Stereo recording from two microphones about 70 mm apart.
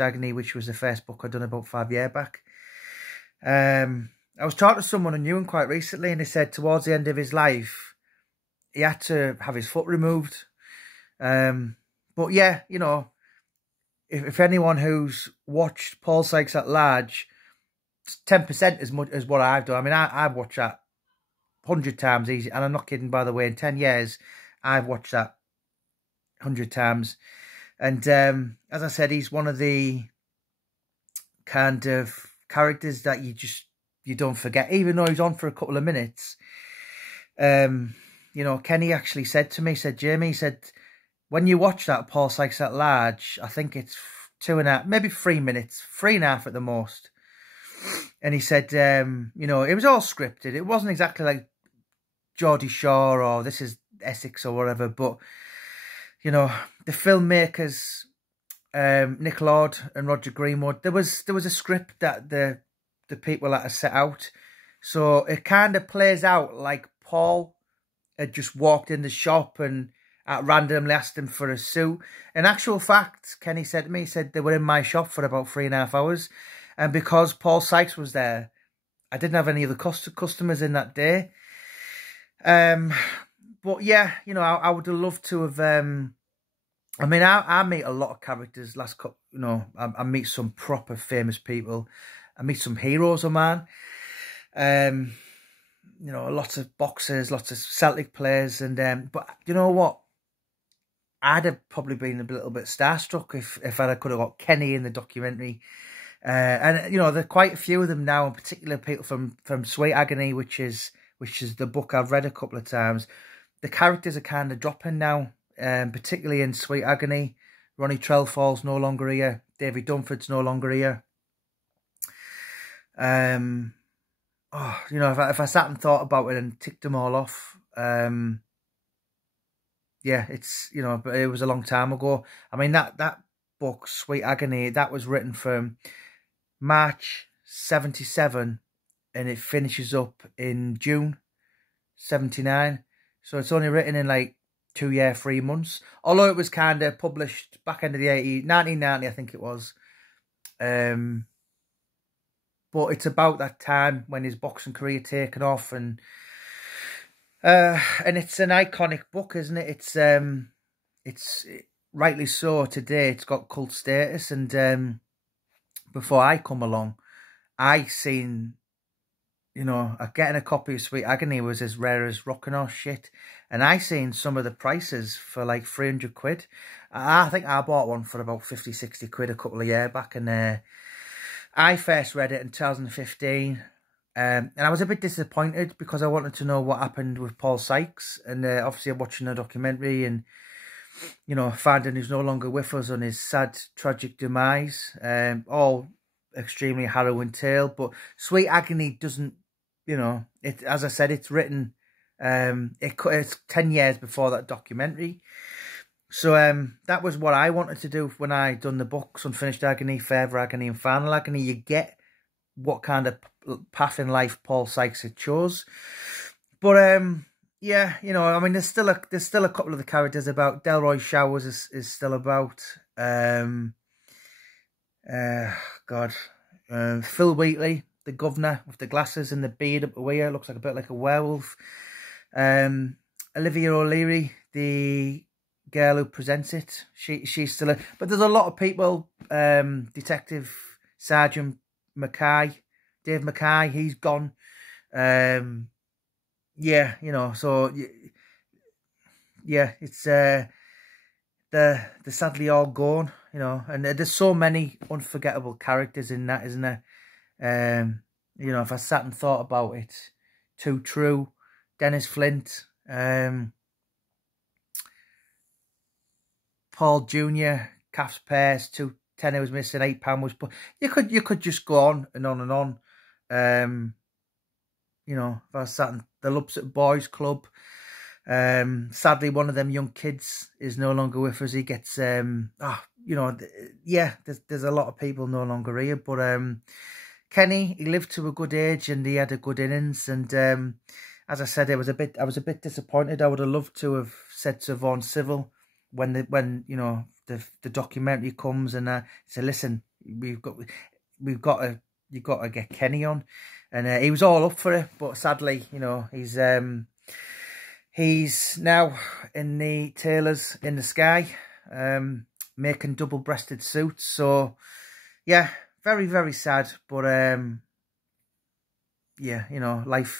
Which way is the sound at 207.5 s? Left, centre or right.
Right.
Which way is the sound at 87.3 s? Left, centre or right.
Right.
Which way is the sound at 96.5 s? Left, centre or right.
Right.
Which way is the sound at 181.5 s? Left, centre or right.
Right.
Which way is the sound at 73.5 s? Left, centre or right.
Right.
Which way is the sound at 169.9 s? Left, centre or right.
Right.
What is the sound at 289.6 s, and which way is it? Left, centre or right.
Speech, right.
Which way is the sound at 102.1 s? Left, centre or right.
Right.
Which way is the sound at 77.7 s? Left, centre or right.
Right.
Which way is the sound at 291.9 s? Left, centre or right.
Centre.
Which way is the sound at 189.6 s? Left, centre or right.
Right.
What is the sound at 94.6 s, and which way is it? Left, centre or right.
Speech, right.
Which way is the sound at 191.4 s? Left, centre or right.
Right.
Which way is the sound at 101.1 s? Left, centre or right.
Right.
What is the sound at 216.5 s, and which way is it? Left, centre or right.
Speech, right.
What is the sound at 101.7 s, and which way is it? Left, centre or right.
Speech, right.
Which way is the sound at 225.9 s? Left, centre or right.
Right.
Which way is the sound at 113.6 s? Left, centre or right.
Right.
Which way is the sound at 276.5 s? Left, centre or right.
Right.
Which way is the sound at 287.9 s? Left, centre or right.
Right.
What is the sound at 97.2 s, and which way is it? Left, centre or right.
Speech, right.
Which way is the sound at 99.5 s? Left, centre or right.
Right.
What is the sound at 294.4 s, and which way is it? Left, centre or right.
Speech, right.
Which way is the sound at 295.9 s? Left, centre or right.
Centre.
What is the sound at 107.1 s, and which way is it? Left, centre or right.
Speech, right.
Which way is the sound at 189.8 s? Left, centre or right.
Right.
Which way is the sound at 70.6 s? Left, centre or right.
Right.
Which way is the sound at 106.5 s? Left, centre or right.
Right.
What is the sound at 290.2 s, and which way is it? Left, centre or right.
Speech, right.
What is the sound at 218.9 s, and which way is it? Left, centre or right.
Speech, right.